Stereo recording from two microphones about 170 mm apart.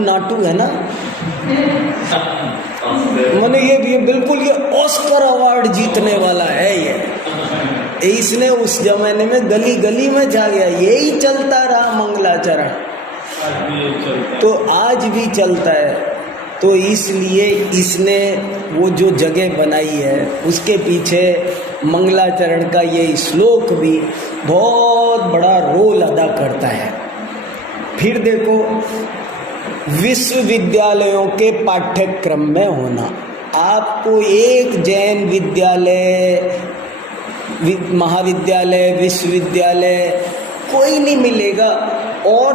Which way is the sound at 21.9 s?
55° right (ahead or behind).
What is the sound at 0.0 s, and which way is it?
A man's voice, 55° right (ahead or behind).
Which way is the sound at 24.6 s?
50° right (ahead or behind).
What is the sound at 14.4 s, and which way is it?
A man's voice, 50° right (ahead or behind).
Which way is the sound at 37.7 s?
45° right (ahead or behind).